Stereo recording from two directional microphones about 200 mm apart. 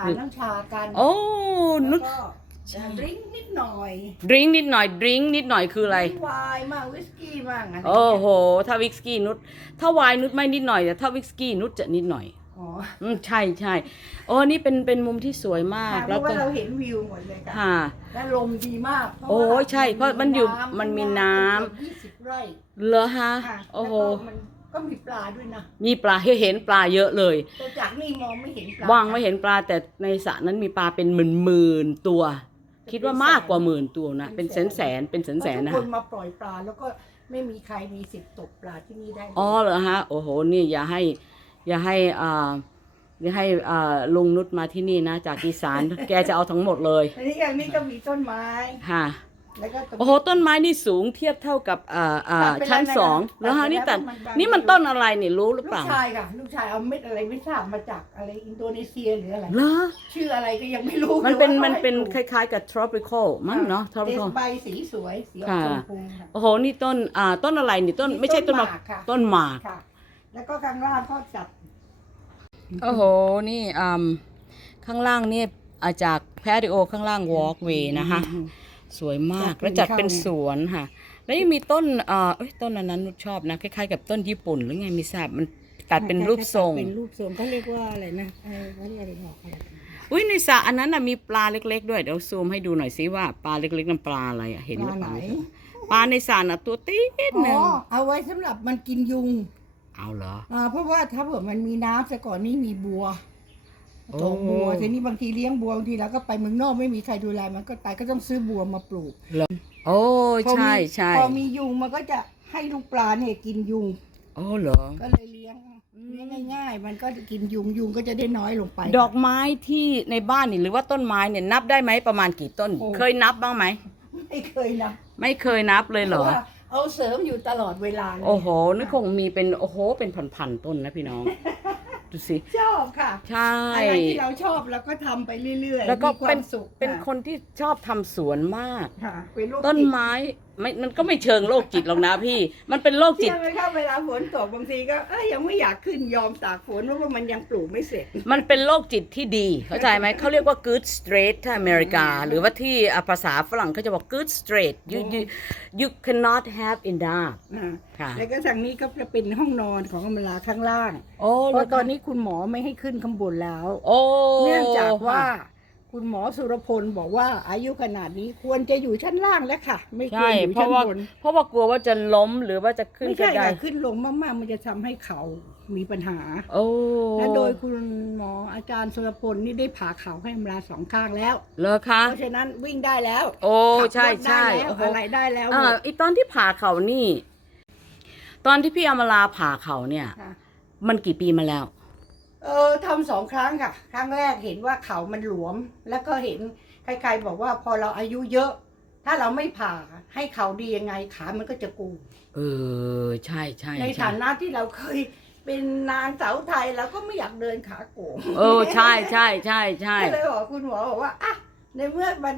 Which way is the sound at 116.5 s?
50° right (ahead or behind).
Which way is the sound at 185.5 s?
15° left (ahead or behind).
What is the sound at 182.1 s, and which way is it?
Speech, 40° left (ahead or behind).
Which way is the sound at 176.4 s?
5° left (ahead or behind).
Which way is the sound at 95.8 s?
10° right (ahead or behind).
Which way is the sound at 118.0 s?
60° right (ahead or behind).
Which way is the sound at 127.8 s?
10° right (ahead or behind).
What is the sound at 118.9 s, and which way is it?
Speech, 20° left (ahead or behind).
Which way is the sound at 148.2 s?
Centre (ahead or behind).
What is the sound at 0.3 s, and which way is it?
Speech, 15° right (ahead or behind).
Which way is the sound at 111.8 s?
30° right (ahead or behind).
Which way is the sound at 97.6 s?
40° right (ahead or behind).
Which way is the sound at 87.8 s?
35° right (ahead or behind).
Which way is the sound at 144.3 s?
30° left (ahead or behind).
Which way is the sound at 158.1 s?
55° left (ahead or behind).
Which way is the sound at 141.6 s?
Centre (ahead or behind).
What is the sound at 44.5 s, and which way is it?
Speech, centre (ahead or behind).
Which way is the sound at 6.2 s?
10° right (ahead or behind).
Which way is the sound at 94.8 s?
25° right (ahead or behind).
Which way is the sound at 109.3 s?
10° right (ahead or behind).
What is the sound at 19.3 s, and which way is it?
Speech, 10° left (ahead or behind).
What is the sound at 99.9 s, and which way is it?
Speech, 10° right (ahead or behind).